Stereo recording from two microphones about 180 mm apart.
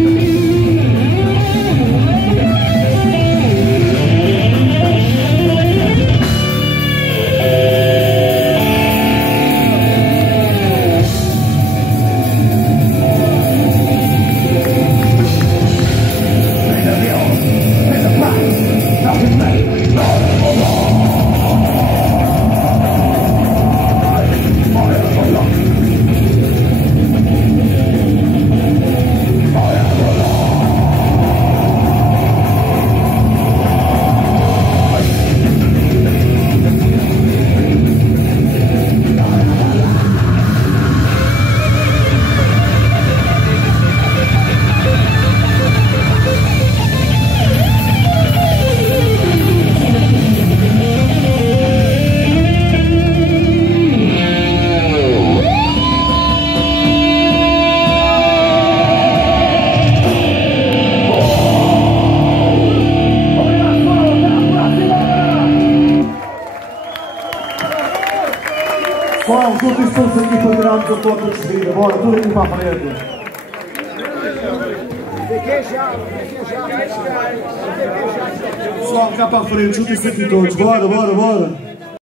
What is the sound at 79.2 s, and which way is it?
A man's voice, 60° left (ahead or behind).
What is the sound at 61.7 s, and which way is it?
Music, 45° left (ahead or behind).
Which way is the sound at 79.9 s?
60° right (ahead or behind).